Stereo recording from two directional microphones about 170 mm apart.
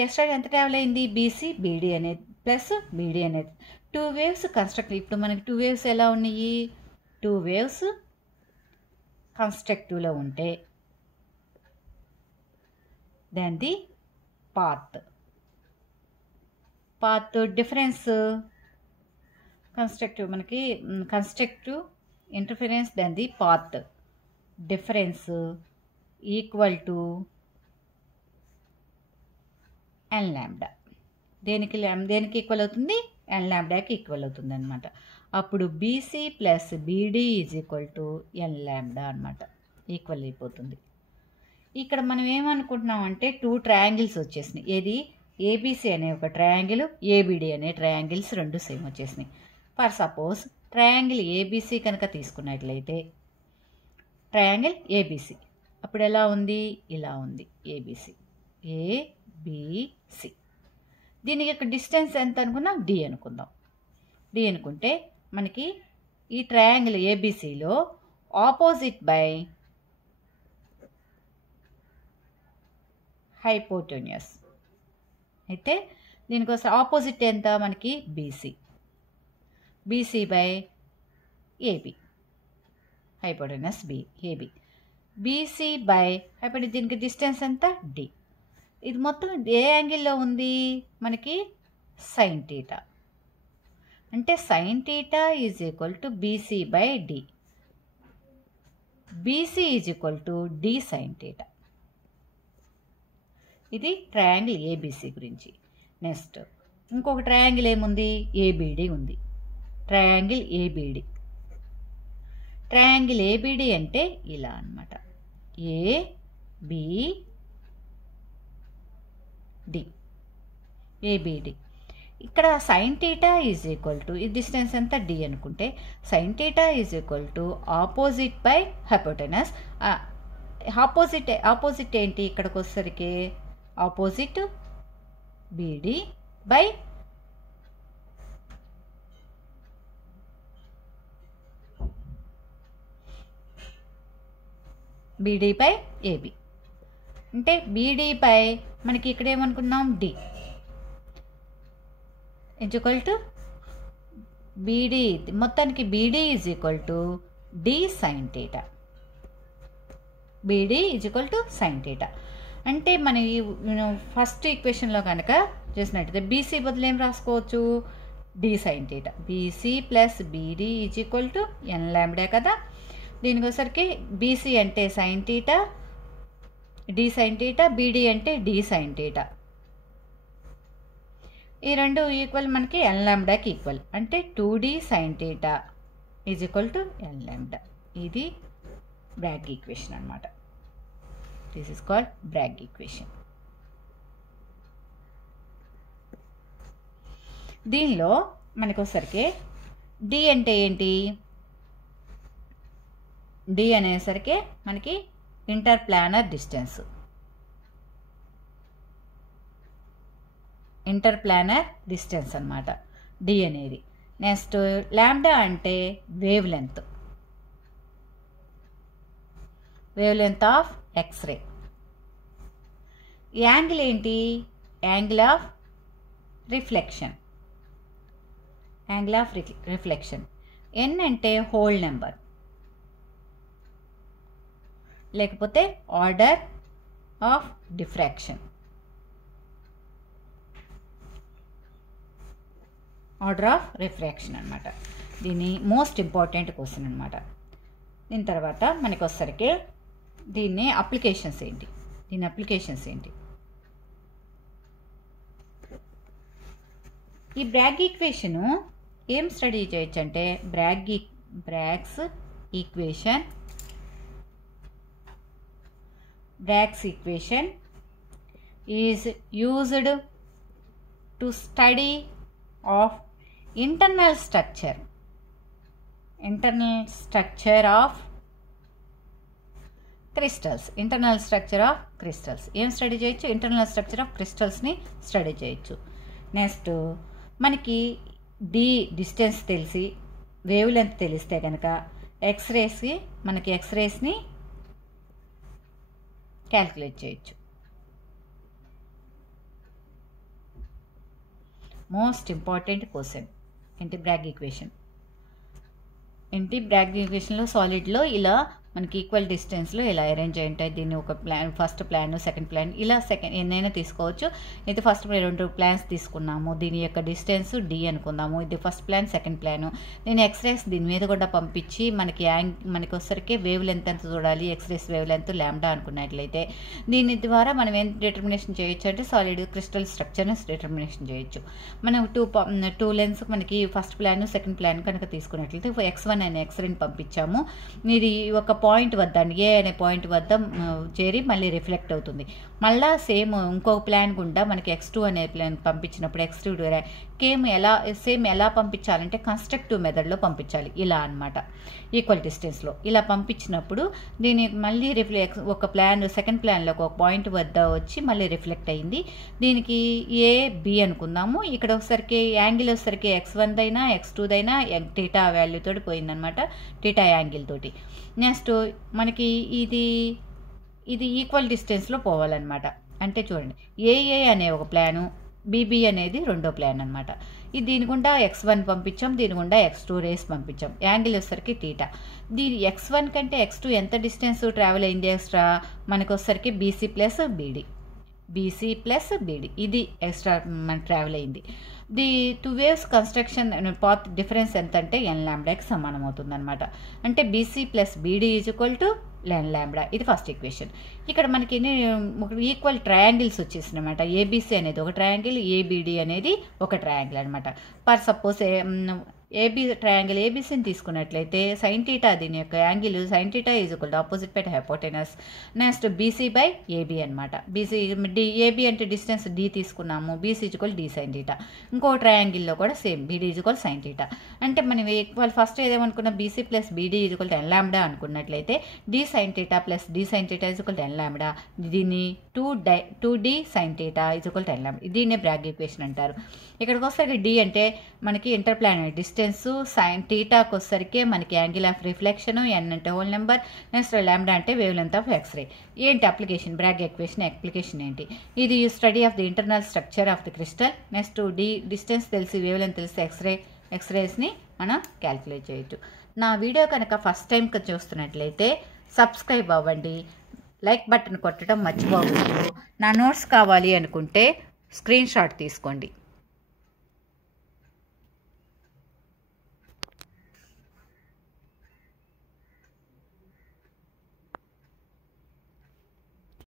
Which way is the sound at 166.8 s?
30° left (ahead or behind).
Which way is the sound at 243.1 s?
30° left (ahead or behind).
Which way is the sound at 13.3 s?
30° left (ahead or behind).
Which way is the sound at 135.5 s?
25° left (ahead or behind).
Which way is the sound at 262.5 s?
30° left (ahead or behind).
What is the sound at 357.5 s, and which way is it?
A woman's voice, 30° left (ahead or behind).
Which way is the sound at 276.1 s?
30° left (ahead or behind).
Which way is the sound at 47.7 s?
30° left (ahead or behind).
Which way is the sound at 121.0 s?
30° left (ahead or behind).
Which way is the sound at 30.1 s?
30° left (ahead or behind).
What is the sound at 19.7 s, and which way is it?
Speech, 35° left (ahead or behind).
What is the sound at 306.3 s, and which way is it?
A woman's voice, 35° left (ahead or behind).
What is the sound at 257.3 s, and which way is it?
A woman's voice, 30° left (ahead or behind).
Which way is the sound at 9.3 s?
30° left (ahead or behind).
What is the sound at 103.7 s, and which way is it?
A woman's voice, 30° left (ahead or behind).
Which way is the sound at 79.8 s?
30° left (ahead or behind).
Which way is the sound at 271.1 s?
30° left (ahead or behind).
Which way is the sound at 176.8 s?
25° left (ahead or behind).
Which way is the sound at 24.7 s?
35° left (ahead or behind).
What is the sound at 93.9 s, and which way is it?
A woman's voice, 30° left (ahead or behind).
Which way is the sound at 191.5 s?
30° left (ahead or behind).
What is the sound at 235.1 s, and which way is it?
A woman's voice, 25° left (ahead or behind).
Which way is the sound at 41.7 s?
30° left (ahead or behind).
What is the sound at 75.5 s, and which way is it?
A woman's voice, 30° left (ahead or behind).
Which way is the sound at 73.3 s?
30° left (ahead or behind).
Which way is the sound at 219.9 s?
25° left (ahead or behind).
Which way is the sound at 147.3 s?
30° left (ahead or behind).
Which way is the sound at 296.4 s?
30° left (ahead or behind).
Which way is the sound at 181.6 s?
30° left (ahead or behind).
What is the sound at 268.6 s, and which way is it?
A woman's voice, 35° left (ahead or behind).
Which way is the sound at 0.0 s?
30° left (ahead or behind).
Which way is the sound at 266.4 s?
30° left (ahead or behind).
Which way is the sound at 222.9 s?
25° left (ahead or behind).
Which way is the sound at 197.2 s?
30° left (ahead or behind).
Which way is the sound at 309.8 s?
30° left (ahead or behind).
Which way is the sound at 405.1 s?
30° left (ahead or behind).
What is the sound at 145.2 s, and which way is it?
A woman's voice, 30° left (ahead or behind).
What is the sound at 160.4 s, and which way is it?
A woman's voice, 30° left (ahead or behind).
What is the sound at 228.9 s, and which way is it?
A woman's voice, 30° left (ahead or behind).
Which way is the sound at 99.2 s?
30° left (ahead or behind).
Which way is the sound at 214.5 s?
25° left (ahead or behind).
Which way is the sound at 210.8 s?
25° left (ahead or behind).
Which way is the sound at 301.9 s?
30° left (ahead or behind).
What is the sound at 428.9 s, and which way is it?
A woman's voice, 30° left (ahead or behind).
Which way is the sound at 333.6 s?
30° left (ahead or behind).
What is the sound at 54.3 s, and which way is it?
A woman's voice, 30° left (ahead or behind).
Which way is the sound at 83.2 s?
30° left (ahead or behind).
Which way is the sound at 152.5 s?
30° left (ahead or behind).